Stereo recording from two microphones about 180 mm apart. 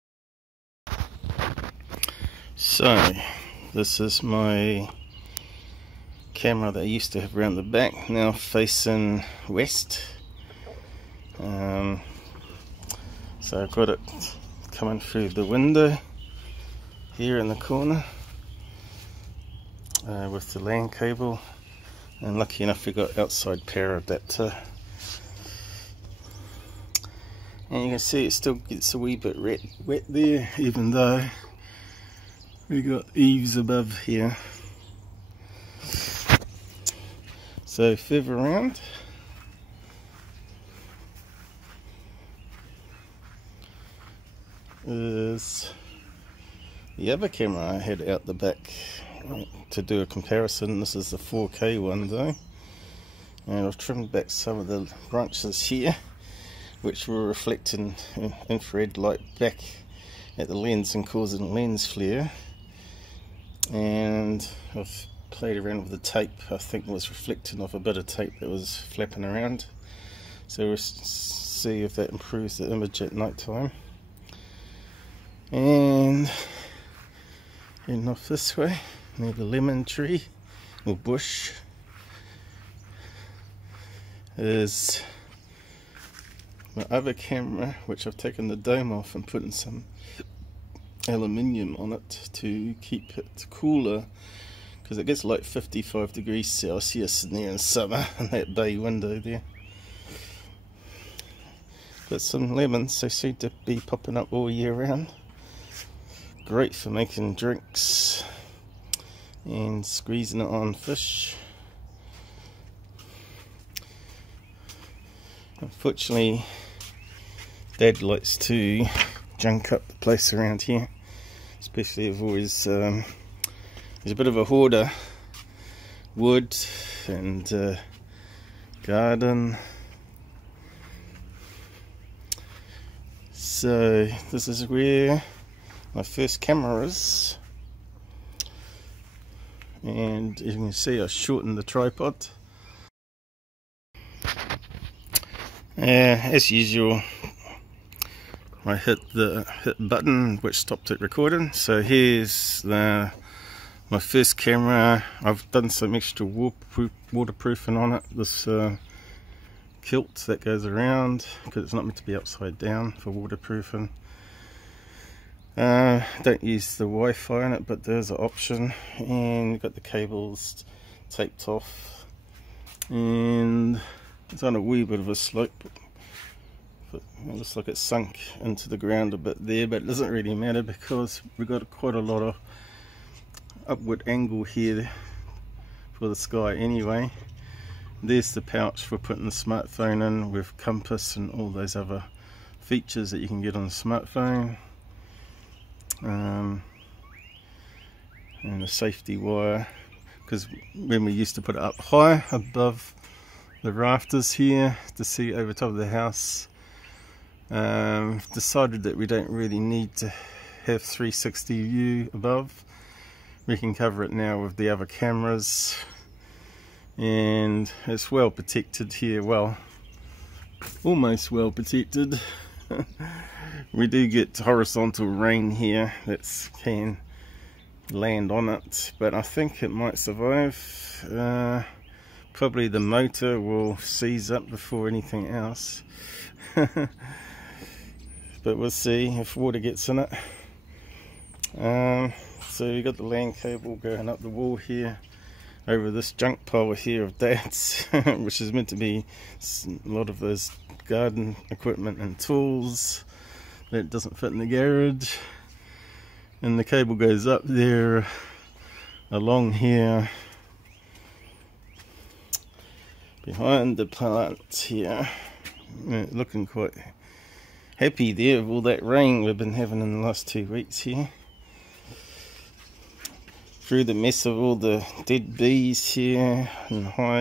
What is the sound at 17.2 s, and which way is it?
Speech, centre (ahead or behind).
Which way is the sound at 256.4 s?
Centre (ahead or behind).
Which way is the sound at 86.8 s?
Centre (ahead or behind).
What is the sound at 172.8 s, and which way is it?
Speech, 5° right (ahead or behind).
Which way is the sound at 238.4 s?
Centre (ahead or behind).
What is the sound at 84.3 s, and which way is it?
Speech, centre (ahead or behind).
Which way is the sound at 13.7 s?
5° left (ahead or behind).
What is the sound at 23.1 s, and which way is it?
Speech, centre (ahead or behind).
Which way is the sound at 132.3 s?
Centre (ahead or behind).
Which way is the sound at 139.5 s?
5° right (ahead or behind).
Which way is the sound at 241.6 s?
Centre (ahead or behind).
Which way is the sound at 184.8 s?
5° right (ahead or behind).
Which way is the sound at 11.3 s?
5° left (ahead or behind).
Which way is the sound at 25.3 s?
5° left (ahead or behind).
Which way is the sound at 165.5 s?
Centre (ahead or behind).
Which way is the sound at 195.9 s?
Centre (ahead or behind).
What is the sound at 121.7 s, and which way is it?
Speech, 15° left (ahead or behind).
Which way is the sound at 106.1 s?
5° right (ahead or behind).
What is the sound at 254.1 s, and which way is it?
Speech, centre (ahead or behind).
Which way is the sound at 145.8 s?
5° left (ahead or behind).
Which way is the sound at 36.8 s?
Centre (ahead or behind).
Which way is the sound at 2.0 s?
10° left (ahead or behind).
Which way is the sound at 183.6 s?
Centre (ahead or behind).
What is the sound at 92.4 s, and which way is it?
Speech, centre (ahead or behind).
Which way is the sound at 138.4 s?
5° right (ahead or behind).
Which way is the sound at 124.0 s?
Centre (ahead or behind).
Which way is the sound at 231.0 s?
Centre (ahead or behind).